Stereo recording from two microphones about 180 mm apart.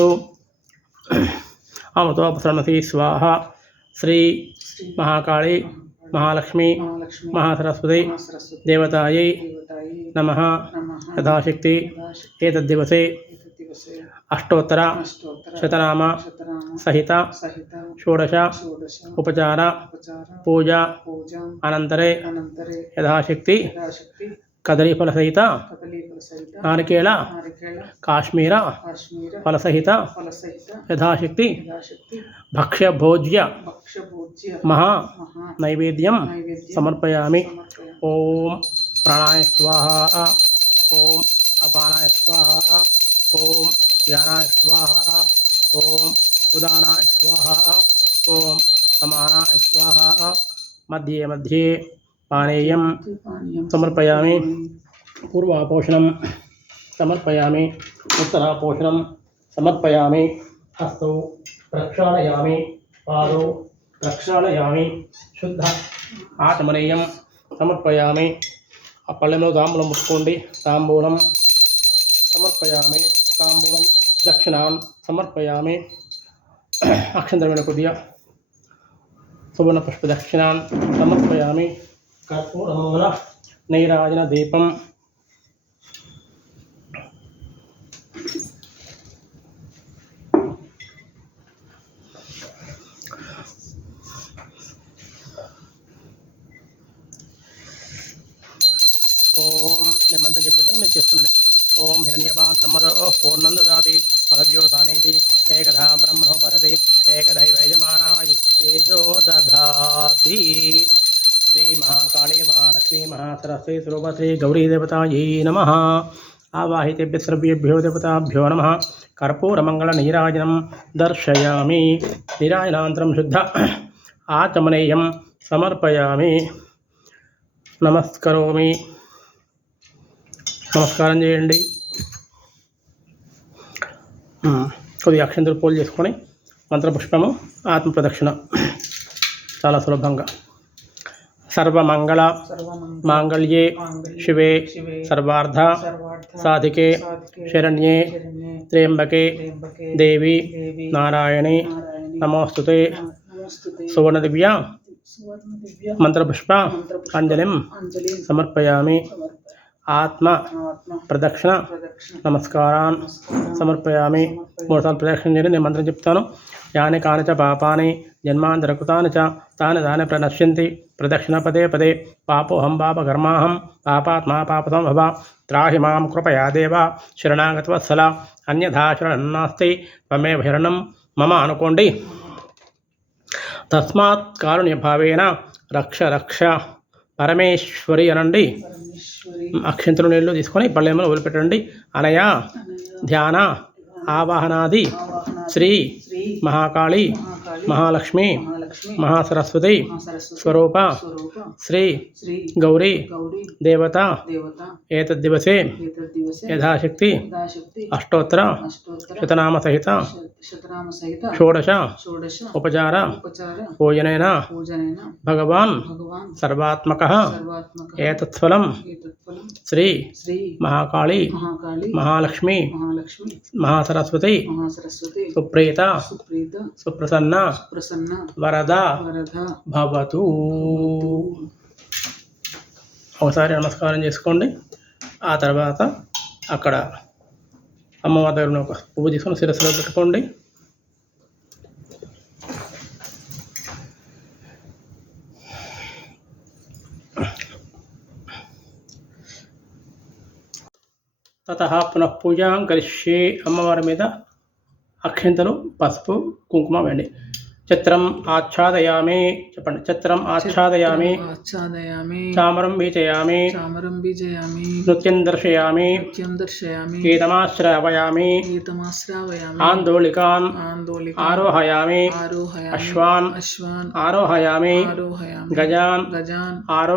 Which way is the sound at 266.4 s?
60° right (ahead or behind).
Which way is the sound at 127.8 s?
20° right (ahead or behind).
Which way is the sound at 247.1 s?
5° left (ahead or behind).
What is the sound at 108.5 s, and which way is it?
Speech, 25° right (ahead or behind).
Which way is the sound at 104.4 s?
5° right (ahead or behind).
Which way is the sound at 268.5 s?
60° right (ahead or behind).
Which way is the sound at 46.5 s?
10° right (ahead or behind).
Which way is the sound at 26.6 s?
15° right (ahead or behind).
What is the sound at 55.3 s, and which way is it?
Speech, 55° right (ahead or behind).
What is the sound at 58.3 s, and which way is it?
Speech, 40° right (ahead or behind).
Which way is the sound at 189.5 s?
Centre (ahead or behind).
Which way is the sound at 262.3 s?
10° right (ahead or behind).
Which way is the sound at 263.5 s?
60° right (ahead or behind).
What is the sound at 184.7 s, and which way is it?
Speech, 5° right (ahead or behind).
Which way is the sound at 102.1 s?
5° right (ahead or behind).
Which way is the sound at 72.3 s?
40° right (ahead or behind).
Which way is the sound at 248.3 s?
Centre (ahead or behind).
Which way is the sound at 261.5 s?
60° right (ahead or behind).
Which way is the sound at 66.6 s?
70° right (ahead or behind).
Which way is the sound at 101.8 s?
5° right (ahead or behind).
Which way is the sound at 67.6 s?
55° right (ahead or behind).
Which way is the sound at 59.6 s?
Centre (ahead or behind).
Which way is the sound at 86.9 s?
55° right (ahead or behind).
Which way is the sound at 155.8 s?
5° right (ahead or behind).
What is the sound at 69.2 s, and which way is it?
Cutlery, 50° right (ahead or behind).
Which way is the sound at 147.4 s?
15° right (ahead or behind).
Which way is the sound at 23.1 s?
10° right (ahead or behind).